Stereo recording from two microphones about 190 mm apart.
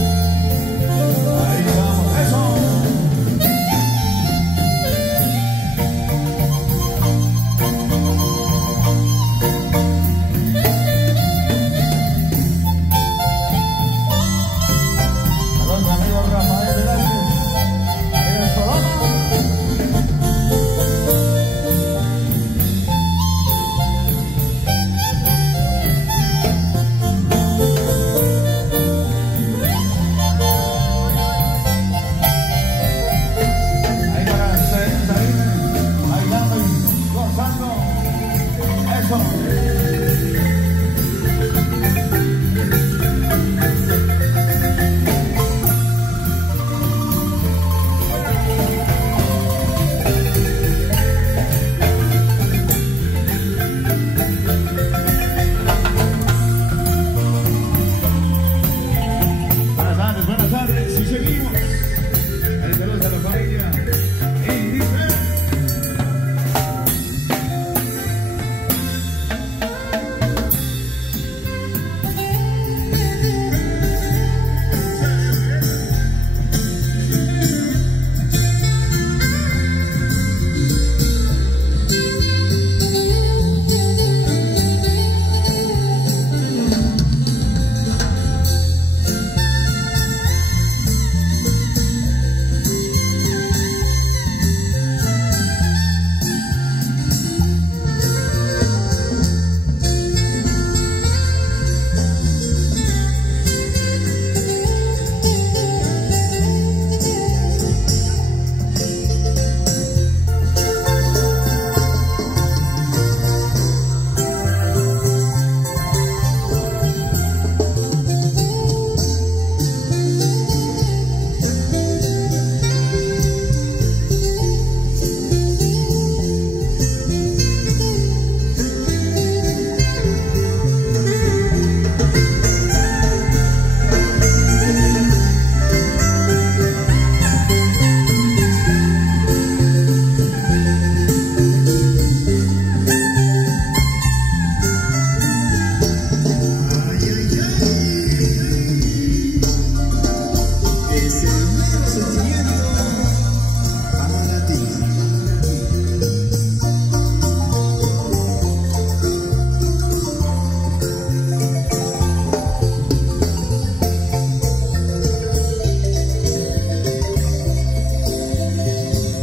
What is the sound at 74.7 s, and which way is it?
Music, 90° left.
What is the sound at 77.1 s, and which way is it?
Music, 85° left.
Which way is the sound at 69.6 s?
10° right (ahead or behind).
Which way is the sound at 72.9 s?
65° left (ahead or behind).